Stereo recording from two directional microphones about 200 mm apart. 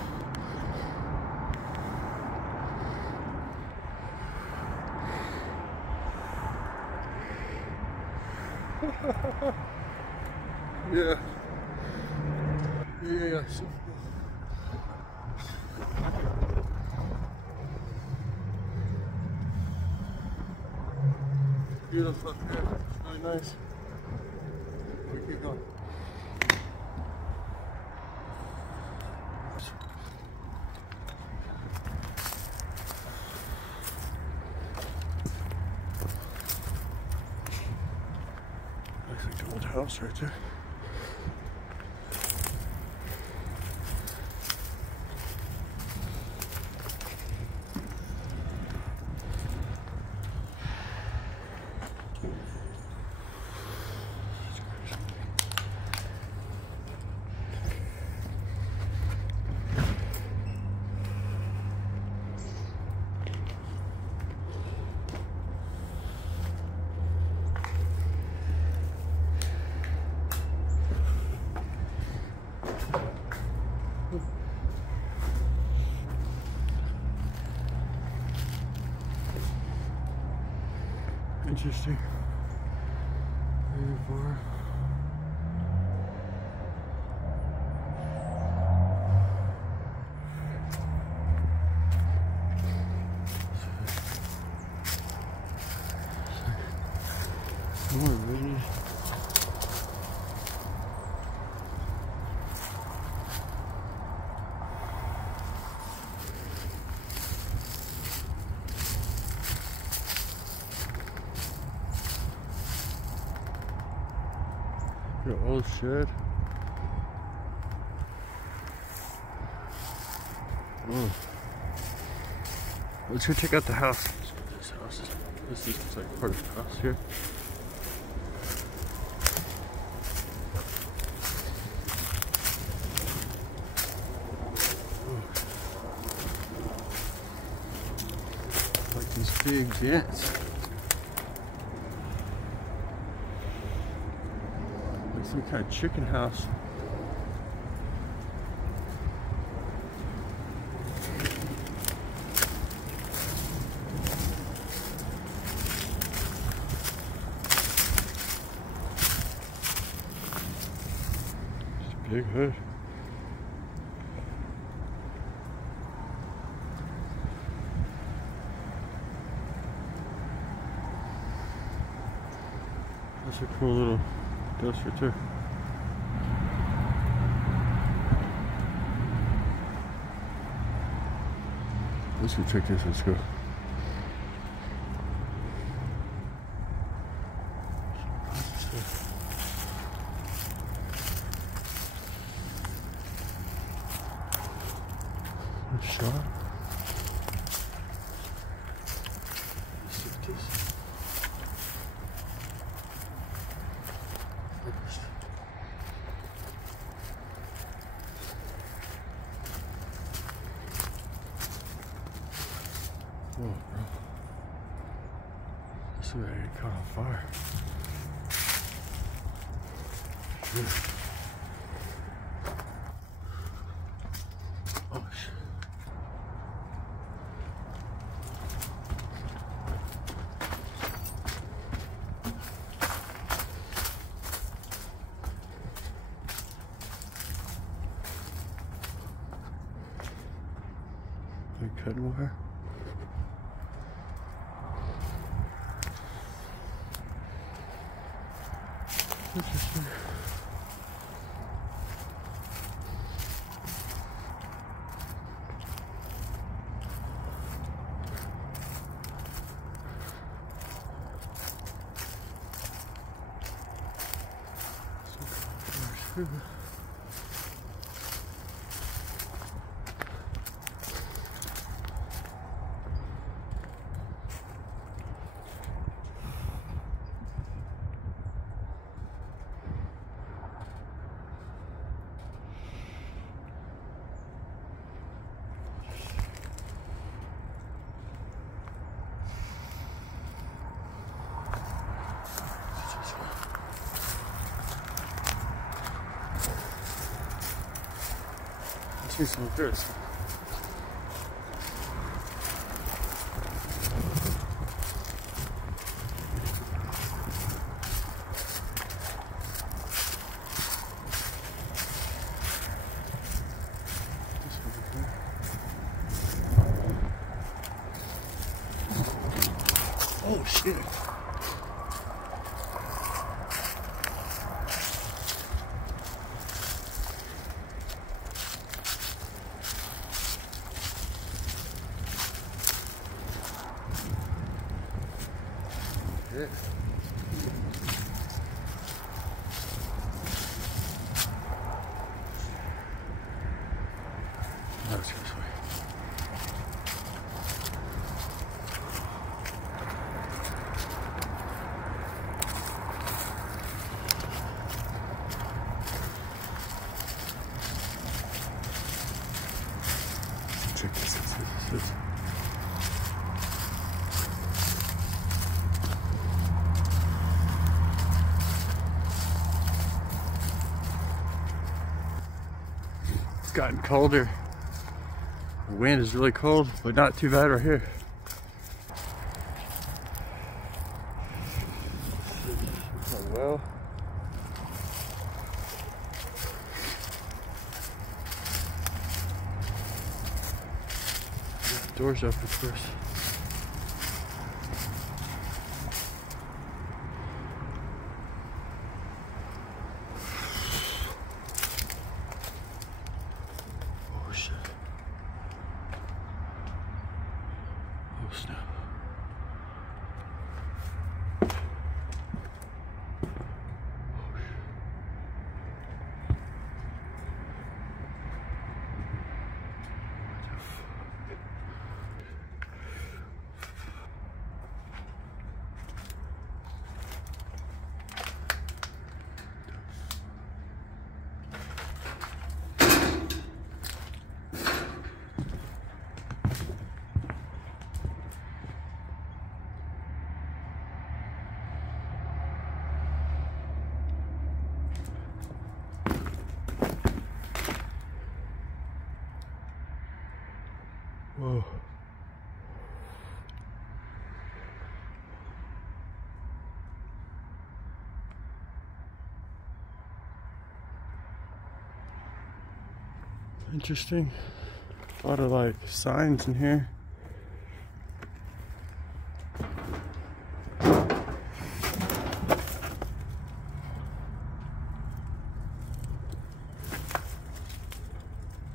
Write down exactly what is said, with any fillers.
Yeah. Yeah. Beautiful. Yeah. Really nice. We keep going. Looks like the old house right there. Interesting. Very far. More really. Your old shed. Oh. Let's go check out the house. Let's go to this house. This is like part of the house here. Oh. Like these big vents. Some kind of chicken house. Just big hood. That's a cool little dust right there. Let's go check this. Let's go. A shot. Let's see what this is. Whoa, bro. This is ready to caught on fire. Shit. Oh, shit. Big cutting wire. Interesting. See some good. Oh shit. Yeah. That's this way. Check this out. This is gotten colder. The wind is really cold, but not too bad right here. Oh well. The door's open first. Snap. Whoa. Interesting. A lot of like signs in here.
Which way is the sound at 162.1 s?
10° left (ahead or behind).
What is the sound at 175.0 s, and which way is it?
Speech, 10° left (ahead or behind).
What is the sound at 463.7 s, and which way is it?
Speech, 25° left (ahead or behind).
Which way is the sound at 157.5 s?
Centre (ahead or behind).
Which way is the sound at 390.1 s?
Centre (ahead or behind).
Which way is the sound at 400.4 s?
20° left (ahead or behind).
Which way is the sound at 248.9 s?
Centre (ahead or behind).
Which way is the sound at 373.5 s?
10° left (ahead or behind).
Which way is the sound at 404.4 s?
25° left (ahead or behind).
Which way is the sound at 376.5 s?
20° left (ahead or behind).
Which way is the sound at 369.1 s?
Centre (ahead or behind).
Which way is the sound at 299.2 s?
5° left (ahead or behind).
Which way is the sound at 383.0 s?
15° right (ahead or behind).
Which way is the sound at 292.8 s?
20° left (ahead or behind).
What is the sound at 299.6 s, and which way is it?
Speech, 15° left (ahead or behind).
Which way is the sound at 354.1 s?
Centre (ahead or behind).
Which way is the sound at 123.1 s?
20° left (ahead or behind).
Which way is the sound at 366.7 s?
Centre (ahead or behind).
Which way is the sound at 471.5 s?
Centre (ahead or behind).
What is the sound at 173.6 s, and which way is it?
Speech, 10° left (ahead or behind).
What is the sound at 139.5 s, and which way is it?
Speech, 20° left (ahead or behind).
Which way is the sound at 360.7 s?
15° left (ahead or behind).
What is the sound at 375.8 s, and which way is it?
Speech, 10° left (ahead or behind).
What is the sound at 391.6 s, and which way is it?
Speech, 5° left (ahead or behind).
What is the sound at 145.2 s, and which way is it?
Speech, 15° left (ahead or behind).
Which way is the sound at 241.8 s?
5° left (ahead or behind).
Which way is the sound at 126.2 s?
5° left (ahead or behind).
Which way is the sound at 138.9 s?
20° left (ahead or behind).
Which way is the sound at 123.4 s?
5° left (ahead or behind).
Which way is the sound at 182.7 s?
40° left (ahead or behind).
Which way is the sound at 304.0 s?
Centre (ahead or behind).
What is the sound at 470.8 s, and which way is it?
Door, 5° left (ahead or behind).